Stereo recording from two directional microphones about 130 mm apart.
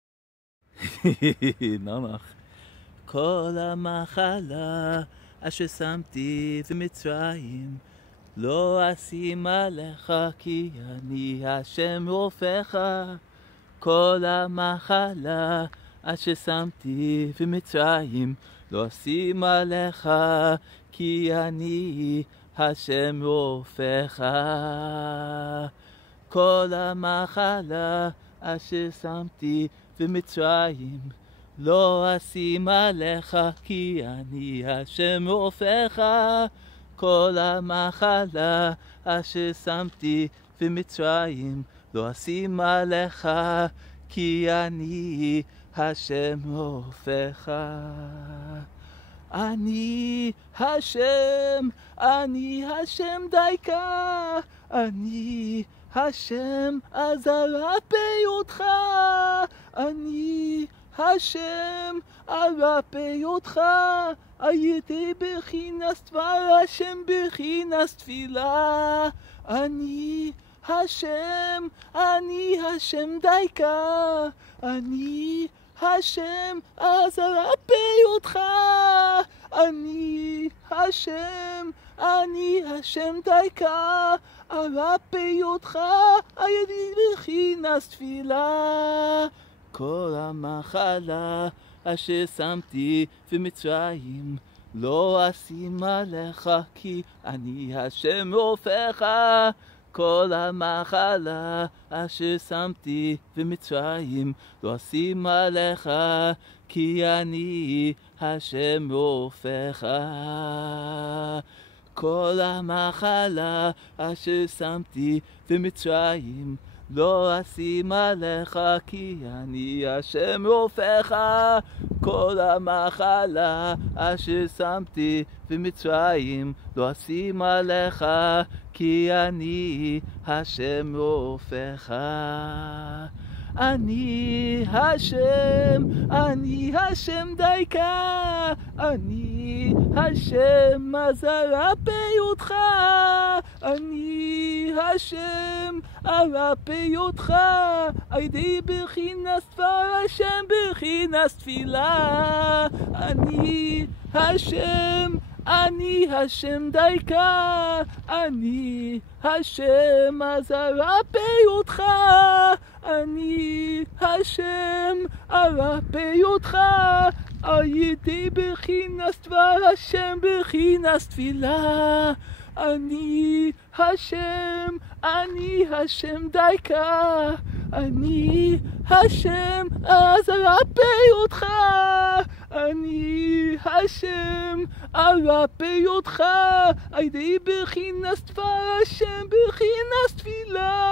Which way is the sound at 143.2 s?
25° left (ahead or behind).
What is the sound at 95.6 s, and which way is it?
Speech, 30° left (ahead or behind).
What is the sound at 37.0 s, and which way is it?
Speech, 30° left (ahead or behind).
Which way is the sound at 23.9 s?
20° left (ahead or behind).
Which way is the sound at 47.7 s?
20° left (ahead or behind).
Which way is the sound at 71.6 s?
25° left (ahead or behind).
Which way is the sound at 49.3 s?
20° left (ahead or behind).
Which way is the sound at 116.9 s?
25° left (ahead or behind).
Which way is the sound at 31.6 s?
35° left (ahead or behind).